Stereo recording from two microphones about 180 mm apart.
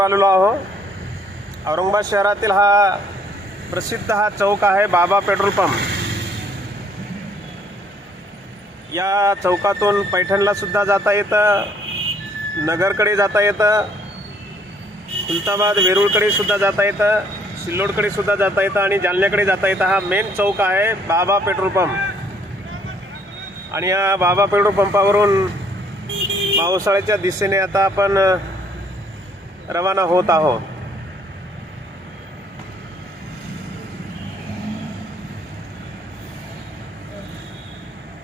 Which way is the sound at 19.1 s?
10° right (ahead or behind).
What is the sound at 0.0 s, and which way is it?
Speech, 20° right (ahead or behind).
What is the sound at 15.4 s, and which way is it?
Speech, 15° right (ahead or behind).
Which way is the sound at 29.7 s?
20° right (ahead or behind).